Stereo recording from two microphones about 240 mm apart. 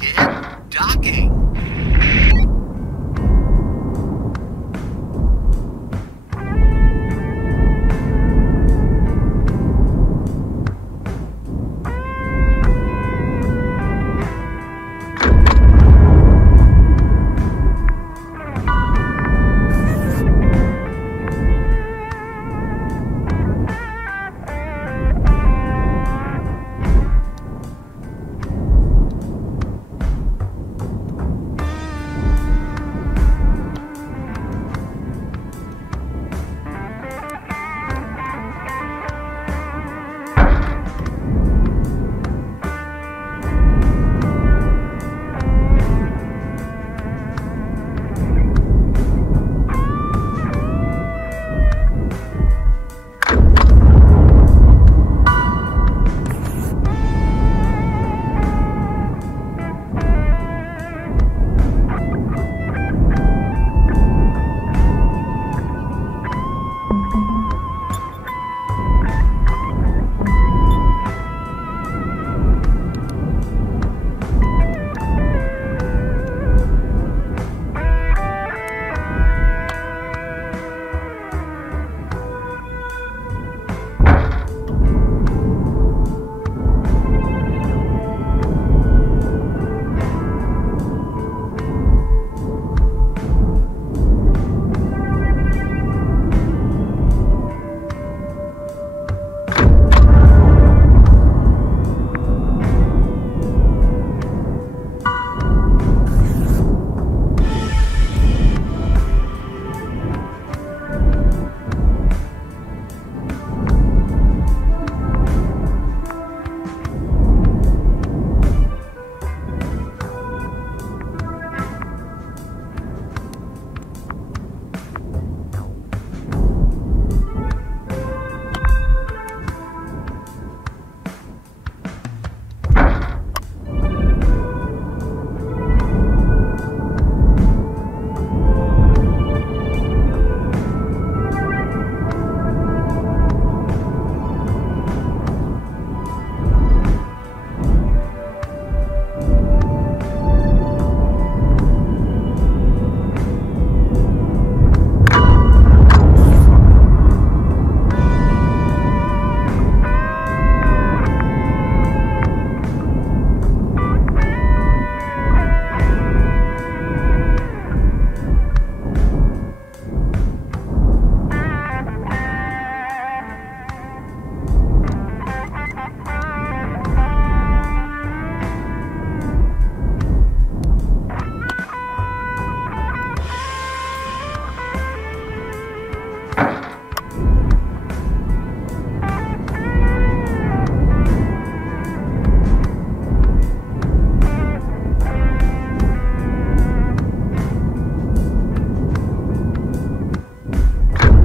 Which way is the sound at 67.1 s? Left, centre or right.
Centre.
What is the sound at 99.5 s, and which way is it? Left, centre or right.
Thump, centre.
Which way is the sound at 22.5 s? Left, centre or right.
Centre.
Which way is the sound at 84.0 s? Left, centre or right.
Centre.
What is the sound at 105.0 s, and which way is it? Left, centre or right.
Music, centre.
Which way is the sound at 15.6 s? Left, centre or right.
Centre.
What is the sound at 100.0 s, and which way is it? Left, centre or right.
Vehicle, centre.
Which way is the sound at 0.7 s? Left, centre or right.
Right.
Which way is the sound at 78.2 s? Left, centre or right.
Centre.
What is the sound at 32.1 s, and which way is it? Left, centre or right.
Music, centre.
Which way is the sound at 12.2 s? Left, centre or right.
Centre.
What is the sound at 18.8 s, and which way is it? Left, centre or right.
Music, centre.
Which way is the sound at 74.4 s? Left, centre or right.
Centre.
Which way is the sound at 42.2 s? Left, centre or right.
Centre.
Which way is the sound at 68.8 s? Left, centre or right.
Centre.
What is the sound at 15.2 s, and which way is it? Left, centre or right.
Music, centre.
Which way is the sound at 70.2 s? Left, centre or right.
Centre.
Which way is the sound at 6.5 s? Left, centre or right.
Centre.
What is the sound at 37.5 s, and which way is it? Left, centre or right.
Music, centre.